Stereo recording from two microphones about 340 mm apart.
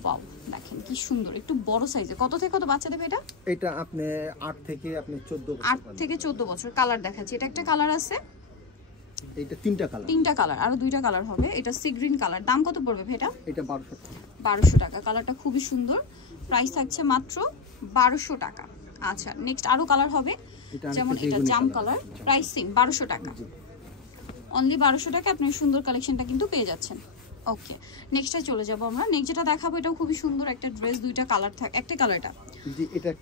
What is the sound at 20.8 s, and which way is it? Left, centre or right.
A woman's voice, centre.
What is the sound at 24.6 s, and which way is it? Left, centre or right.
A woman's voice, centre.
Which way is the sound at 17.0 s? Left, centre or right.
Centre.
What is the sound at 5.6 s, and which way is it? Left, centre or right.
A woman's voice, centre.